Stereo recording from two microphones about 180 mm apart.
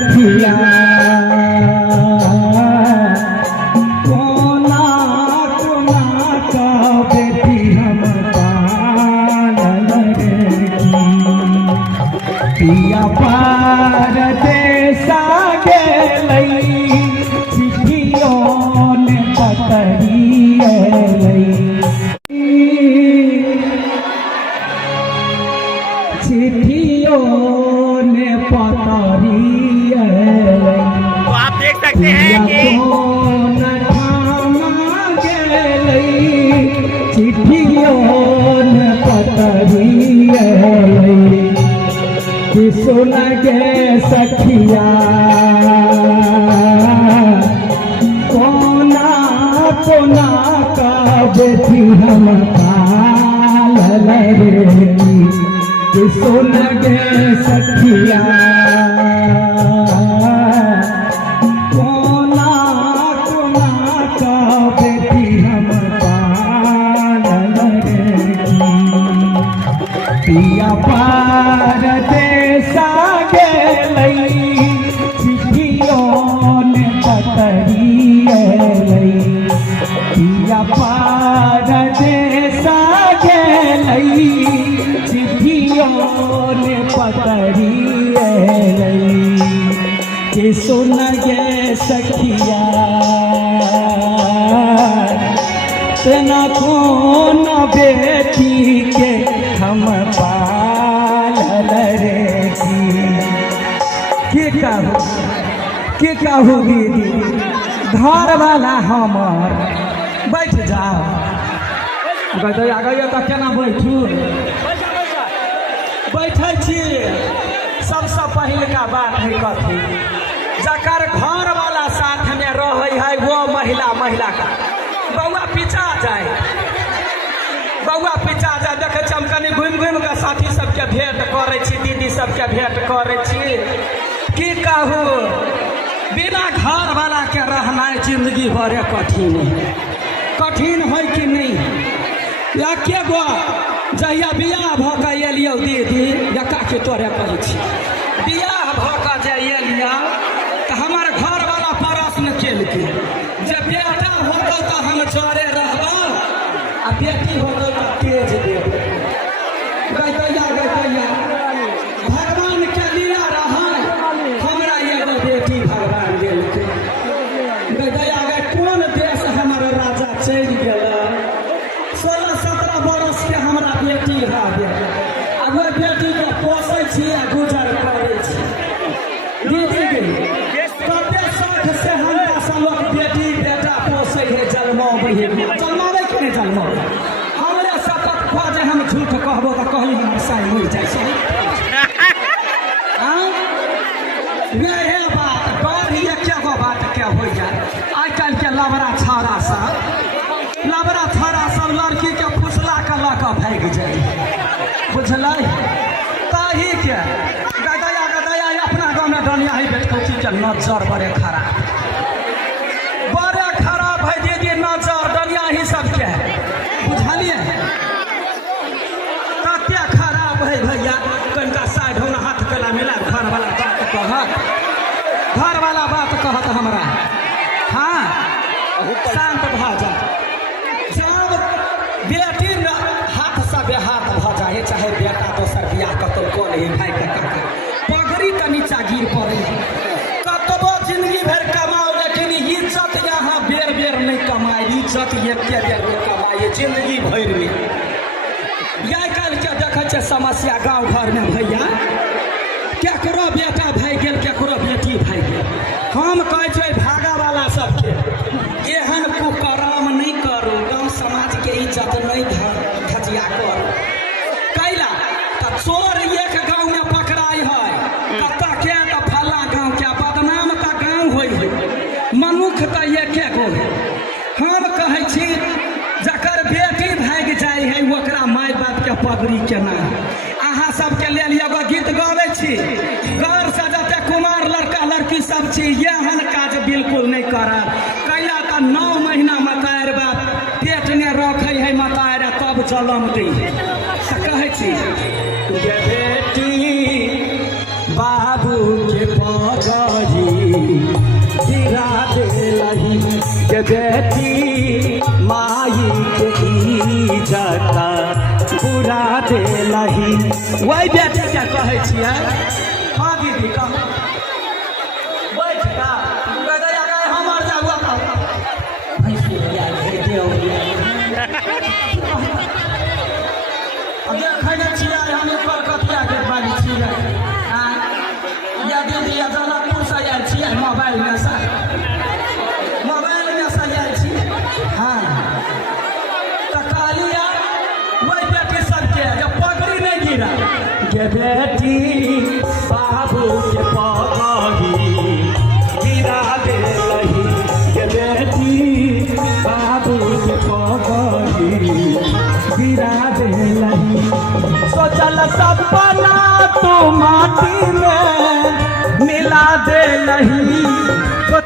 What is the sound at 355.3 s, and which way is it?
Music, 25° right (ahead or behind).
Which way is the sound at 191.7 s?
10° left (ahead or behind).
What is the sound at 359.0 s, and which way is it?
Music, centre (ahead or behind).